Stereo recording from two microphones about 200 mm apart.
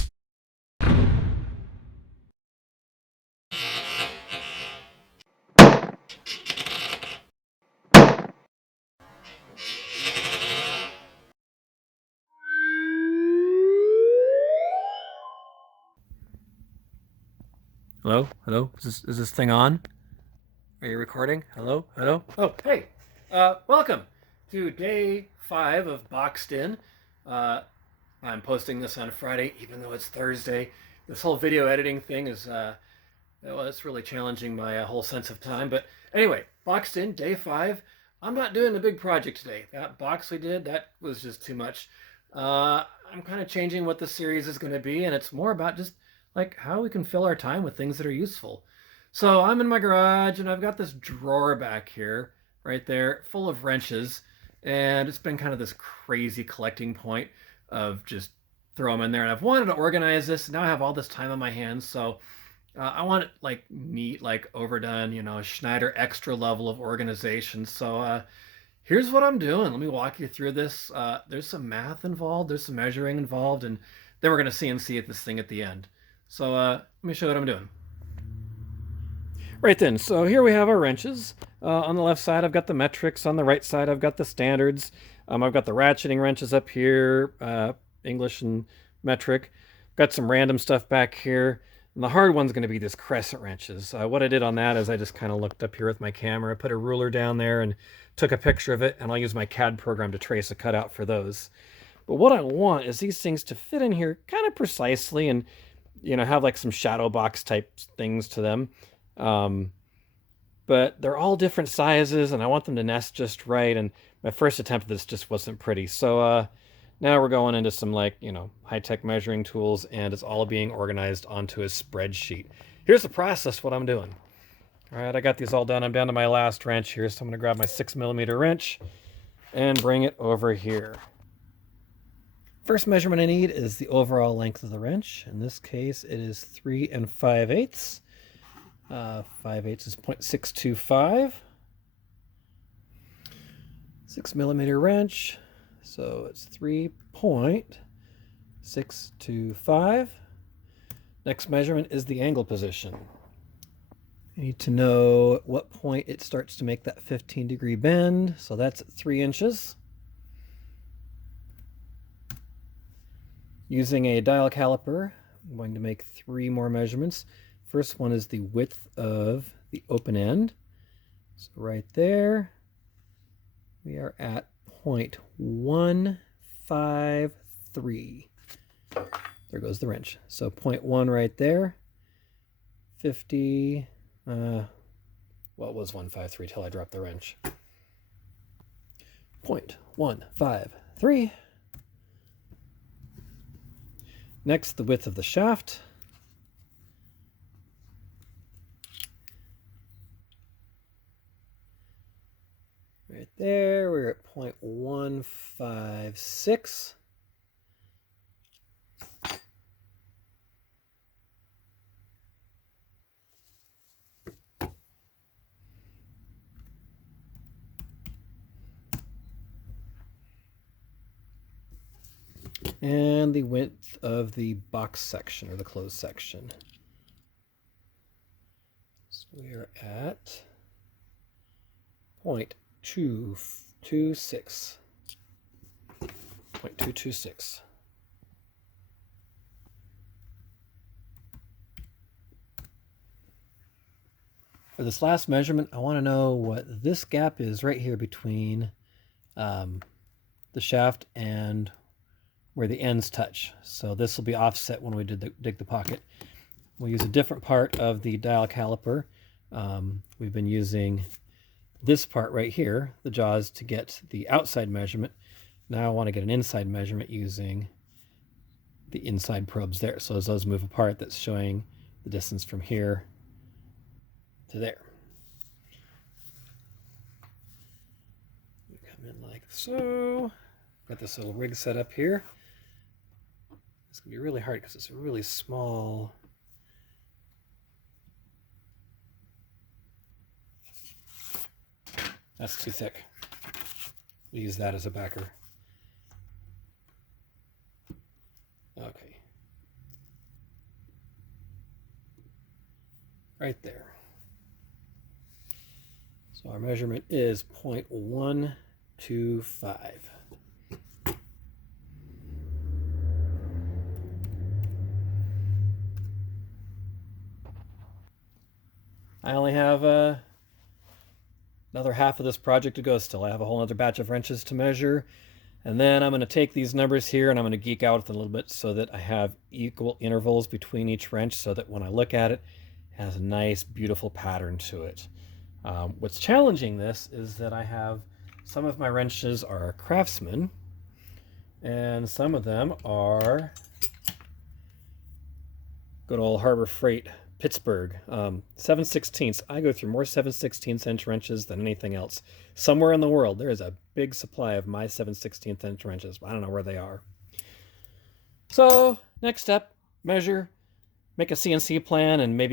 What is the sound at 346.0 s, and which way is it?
Speech, 25° left (ahead or behind).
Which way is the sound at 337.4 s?
65° left (ahead or behind).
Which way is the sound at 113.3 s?
Centre (ahead or behind).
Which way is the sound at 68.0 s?
25° right (ahead or behind).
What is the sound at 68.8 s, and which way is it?
Speech, 25° right (ahead or behind).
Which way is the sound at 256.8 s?
20° left (ahead or behind).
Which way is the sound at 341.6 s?
60° left (ahead or behind).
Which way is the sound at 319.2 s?
40° left (ahead or behind).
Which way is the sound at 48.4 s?
40° right (ahead or behind).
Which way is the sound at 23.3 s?
30° right (ahead or behind).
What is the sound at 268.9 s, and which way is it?
Speech, 20° left (ahead or behind).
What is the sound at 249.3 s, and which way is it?
Speech, 20° left (ahead or behind).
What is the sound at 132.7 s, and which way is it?
Speech, 35° left (ahead or behind).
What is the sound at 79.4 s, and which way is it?
Speech, 5° right (ahead or behind).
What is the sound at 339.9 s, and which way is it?
Speech, 30° left (ahead or behind).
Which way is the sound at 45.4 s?
30° right (ahead or behind).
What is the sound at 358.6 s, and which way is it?
Speech, 50° left (ahead or behind).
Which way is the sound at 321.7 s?
30° left (ahead or behind).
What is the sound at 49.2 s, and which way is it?
Speech, 25° right (ahead or behind).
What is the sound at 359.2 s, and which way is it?
Speech, 25° left (ahead or behind).